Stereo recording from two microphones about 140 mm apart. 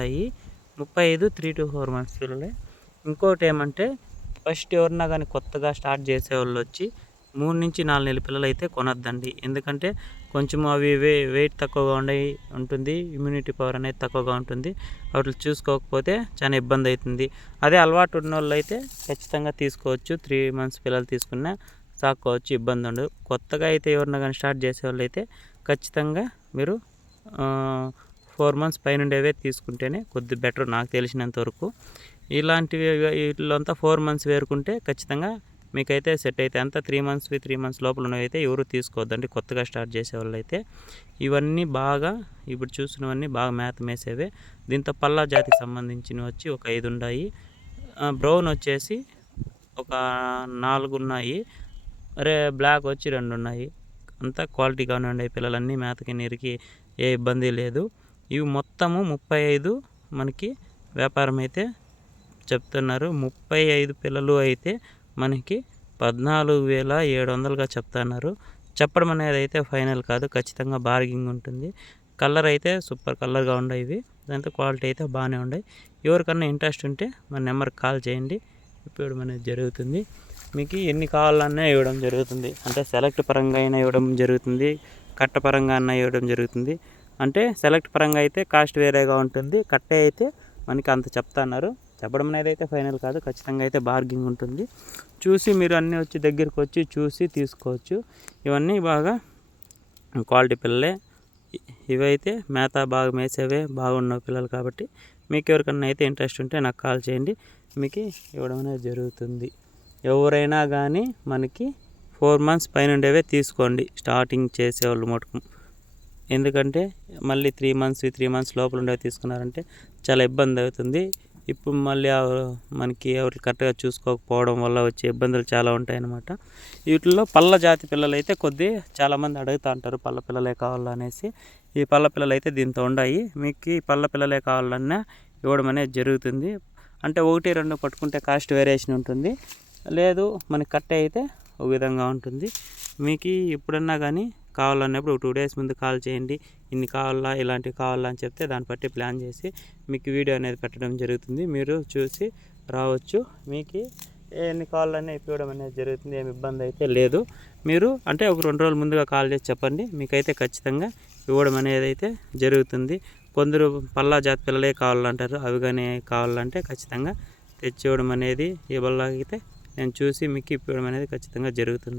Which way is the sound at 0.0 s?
5° right (ahead or behind).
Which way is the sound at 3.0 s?
15° right (ahead or behind).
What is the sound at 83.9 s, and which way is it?
Speech, centre (ahead or behind).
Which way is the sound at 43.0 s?
5° right (ahead or behind).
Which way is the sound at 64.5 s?
Centre (ahead or behind).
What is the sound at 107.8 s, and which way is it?
Speech, centre (ahead or behind).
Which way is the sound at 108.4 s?
10° right (ahead or behind).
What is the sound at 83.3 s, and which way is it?
Speech, 15° left (ahead or behind).